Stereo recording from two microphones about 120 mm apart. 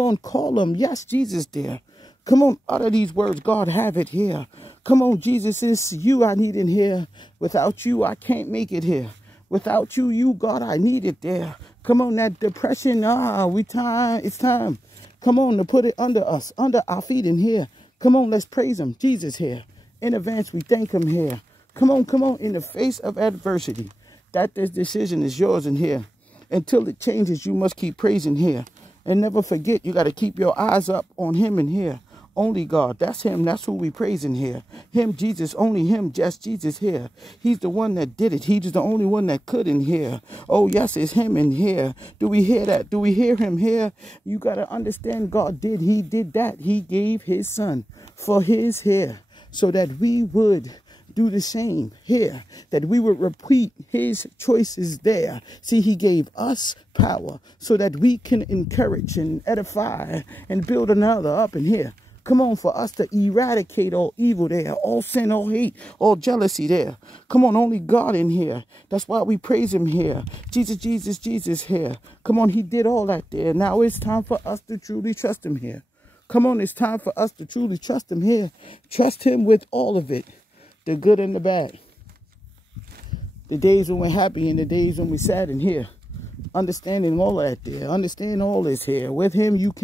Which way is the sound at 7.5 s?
20° left (ahead or behind).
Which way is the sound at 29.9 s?
40° left (ahead or behind).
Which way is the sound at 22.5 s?
30° left (ahead or behind).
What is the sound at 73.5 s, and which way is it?
Speech, 10° left (ahead or behind).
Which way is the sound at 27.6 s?
5° left (ahead or behind).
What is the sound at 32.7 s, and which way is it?
Speech, 10° left (ahead or behind).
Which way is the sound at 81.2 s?
45° left (ahead or behind).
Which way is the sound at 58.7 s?
25° left (ahead or behind).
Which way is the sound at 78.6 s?
50° left (ahead or behind).